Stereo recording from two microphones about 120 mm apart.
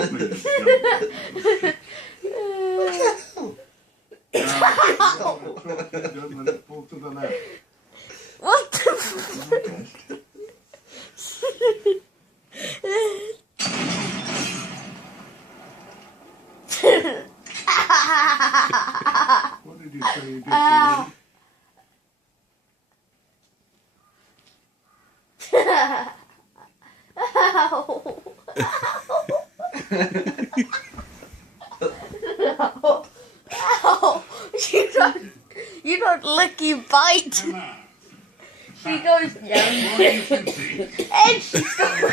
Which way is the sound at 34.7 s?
25° left (ahead or behind).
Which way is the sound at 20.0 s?
25° left (ahead or behind).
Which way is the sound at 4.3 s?
70° left (ahead or behind).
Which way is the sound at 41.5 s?
5° left (ahead or behind).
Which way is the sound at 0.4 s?
45° left (ahead or behind).